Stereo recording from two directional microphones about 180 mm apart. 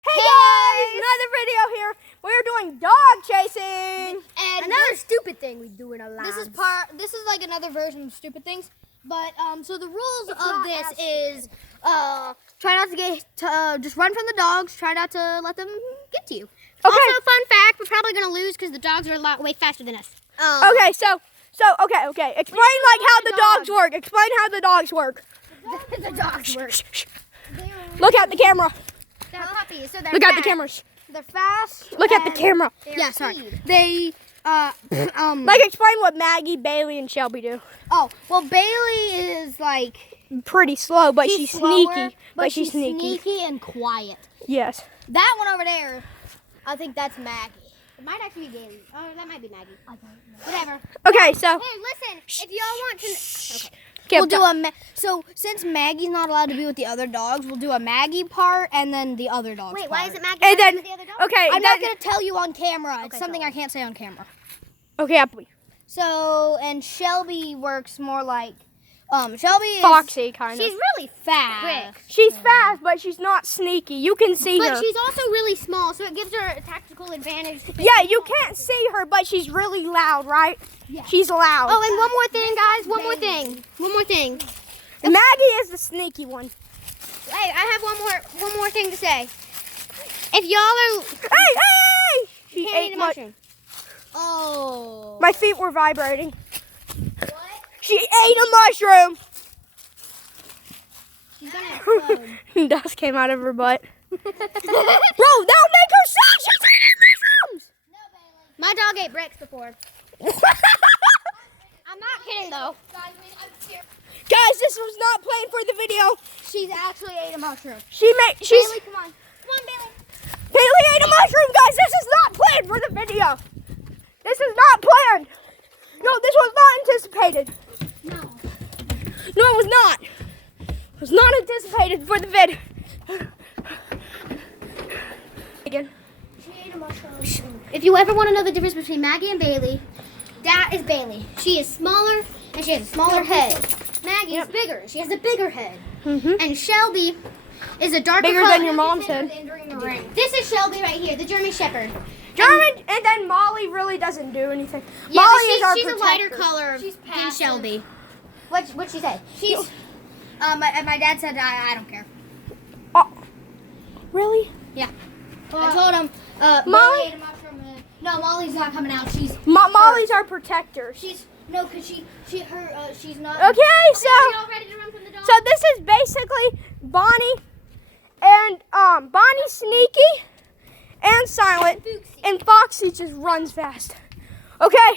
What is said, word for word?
Hey, hey guys, another video here. We're doing dog chasing. And another stupid thing we do in a lab. This is part. This is like another version of stupid things. But um, so the rules it's of this is uh, try not to get to, uh, just run from the dogs. Try not to let them get to you. Okay. Also, fun fact: we're probably gonna lose because the dogs are a lot way faster than us. Um, okay, so so okay, okay. Explain like how the dogs. dogs work. Explain how the dogs work. the, the dogs work. Look at the camera. They're puppies, so they're Look fast. at the cameras. They're fast. Look at the camera. Yeah, sorry. Speed. They, uh, um... Like, explain what Maggie, Bailey, and Shelby do. Oh, well, Bailey is, like... Pretty slow, but she's, she's slower, sneaky. But, but she's, she's sneaky. sneaky and quiet. Yes. That one over there, I think that's Maggie. It might actually be Bailey. Oh, that might be Maggie. I don't know. Whatever. Okay, so... Hey, listen, if y'all want to... Okay. We'll do a ma so since Maggie's not allowed to be with the other dogs, we'll do a Maggie part and then the other dogs. Wait, part. why is it Maggie and then, with the other dogs? Okay, I'm not gonna tell you on camera. It's okay, something I can't say on camera. Okay, Appley. So and Shelby works more like um Shelby is foxy kind of. She's really fast. Quick. She's yeah. fast, but she's not sneaky. You can see but her. But she's also really small, so it gives her a tactical advantage. Yeah, you can't see her, but she's really loud, right? Yeah. She's loud. Oh, and one more thing, guys. One more thing. One more thing. Maggie is the sneaky one. Hey, I have one more one more thing to say. If y'all are... Hey, hey, hey! She ate my... Oh. My feet were vibrating. What? She ate a mushroom. She's gonna explode. Dust came out of her butt. Bro, that'll make her sick. She's eating mushrooms. No, Bailey. My dog ate bricks before. I'm not kidding though. Guys, this was not planned for the video. She's actually ate a mushroom. She made she's Bailey, come on. Come on, Bailey. Bailey ate a mushroom, guys. This is not planned for the video. This is not planned. No, this was not anticipated. No. No, it was not. It was not anticipated for the vid. Again. She ate a mushroom. If you ever want to know the difference between Maggie and Bailey, that is Bailey. She is smaller and she has a smaller head. Maggie yep. is bigger. She has a bigger head. Mm-hmm. And Shelby is a darker bigger color. than your mom's head. This is Shelby right here, the German Shepherd. German, and, and then Molly really doesn't do anything. Yeah, Molly she's, is our she's protector. a lighter color she's than Shelby. What what'd she say? She's. Um, my, my dad said I, I don't care. Oh, really? Yeah. Uh, I told him. Uh, Molly. Ate a mushroom and, no, Molly's not coming out. She's. Mo Molly's her, our protector. She's no, cause she she her uh, she's not. Okay, okay so. Are y'all ready to run from the dog? So this is basically Bonnie, and um Bonnie's sneaky and silent, and Foxy just runs fast. Okay.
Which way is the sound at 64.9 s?
5° left (ahead or behind).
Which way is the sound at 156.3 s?
50° left (ahead or behind).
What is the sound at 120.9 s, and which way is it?
Speech, 30° left (ahead or behind).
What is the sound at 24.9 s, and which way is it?
A child's voice, 20° left (ahead or behind).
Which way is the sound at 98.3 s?
25° left (ahead or behind).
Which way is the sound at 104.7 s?
20° left (ahead or behind).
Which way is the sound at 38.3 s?
15° left (ahead or behind).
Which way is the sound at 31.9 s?
Centre (ahead or behind).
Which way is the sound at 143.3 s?
10° left (ahead or behind).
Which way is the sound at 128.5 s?
30° left (ahead or behind).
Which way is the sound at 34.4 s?
15° left (ahead or behind).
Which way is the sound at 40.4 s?
5° right (ahead or behind).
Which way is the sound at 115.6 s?
35° left (ahead or behind).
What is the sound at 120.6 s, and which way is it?
Speech, 10° left (ahead or behind).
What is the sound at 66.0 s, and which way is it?
Speech, 35° left (ahead or behind).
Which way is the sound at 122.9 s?
10° left (ahead or behind).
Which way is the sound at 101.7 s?
10° left (ahead or behind).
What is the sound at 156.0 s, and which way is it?
A woman's voice, 30° left (ahead or behind).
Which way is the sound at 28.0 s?
20° left (ahead or behind).